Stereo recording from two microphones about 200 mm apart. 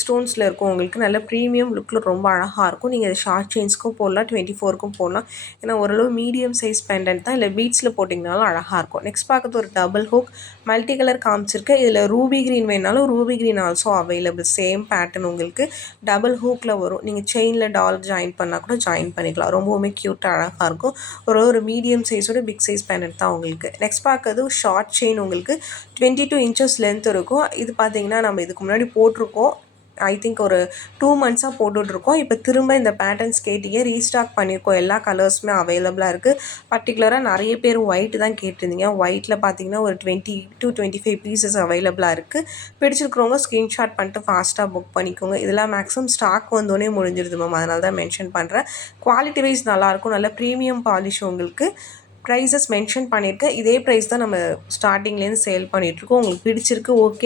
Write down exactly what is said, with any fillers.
ஸ்டோன்ஸில் இருக்கும். உங்களுக்கு நல்ல ப்ரீமியம் லுக்கில் ரொம்ப அழகாக இருக்கும். நீங்கள் ஷார்ட் செயின்ஸ்க்கும் போடலாம், டுவெண்ட்டி ஃபோருக்கும் போடலாம். ஏன்னா ஓரளவு மீடியம் சைஸ் பெண்டன்ட் தான், இல்லை பீட்ஸில் போட்டிங்கனாலும் அழகாக இருக்கும். நெக்ஸ்ட் பார்க்குறது ஒரு டபுள் ஹூக் மல்டி கலர் காமிச்சிருக்கு. இதில் ரூபி க்ரீன் வேணாலும் Ruby green also available. Same pattern உங்களுக்கு டபுள் ஹூக்கில் வரும். நீங்கள் செயினில் டால் ஜாயின் பண்ணால் கூட ஜாயின் பண்ணிக்கலாம். ரொம்பவுமே க்யூட்டாக அழகாக இருக்கும். ஒரு ஒரு மீடியம் சைஸோட பிக் சைஸ் பெண்டன்ட் தான் உங்களுக்கு. நெக்ஸ்ட் பார்க்குறது ஷார்ட் செயின் உங்களுக்கு டுவெண்ட்டி டூ இன்ச்சஸ் லென்த் இருக்கும். இது பார்த்தீங்கன்னா நம்ம இதுக்கு முன்னாடி போட்டிருக்கோம். ஐ திங்க் ஒரு டூ மந்த்ஸாக போட்டுட்ருக்கோம். இப்போ திரும்ப இந்த பேட்டர்ன்ஸ் கேட்டீங்க, ரீஸ்டாக் பண்ணியிருக்கோம். எல்லா கலர்ஸுமே அவைலபிளாக இருக்குது. பர்டிகுலராக நிறைய பேர் ஒயிட் தான் கேட்டிருந்தீங்க. ஒயிட்டில் பார்த்தீங்கன்னா ஒரு twenty to twenty five pieces அவைலபிளாக இருக்குது. பிடிச்சிருக்கிறவங்க ஸ்க்ரீன்ஷாட் பண்ணிட்டு ஃபாஸ்ட்டாக புக் பண்ணிக்கோங்க. இதெல்லாம் மேக்ஸிமம் ஸ்டாக் வந்தோடனே முடிஞ்சிருது மேம், அதனால தான் மென்ஷன் பண்ணுறேன். குவாலிட்டி வைஸ் நல்லாயிருக்கும். நல்ல ப்ரீமியம் பாலிஷ் உங்களுக்கு. ப்ரைஸஸ் மென்ஷன் பண்ணியிருக்கேன். இதே ப்ரைஸ் தான் நம்ம ஸ்டார்டிங்லேருந்து சேல் பண்ணிகிட்ருக்கோம். உங்களுக்கு பிடிச்சிருக்கு ஓகே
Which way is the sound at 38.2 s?
20° left (ahead or behind).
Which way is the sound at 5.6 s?
15° left (ahead or behind).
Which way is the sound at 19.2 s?
20° left (ahead or behind).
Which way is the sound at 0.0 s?
15° left (ahead or behind).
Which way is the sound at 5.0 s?
30° left (ahead or behind).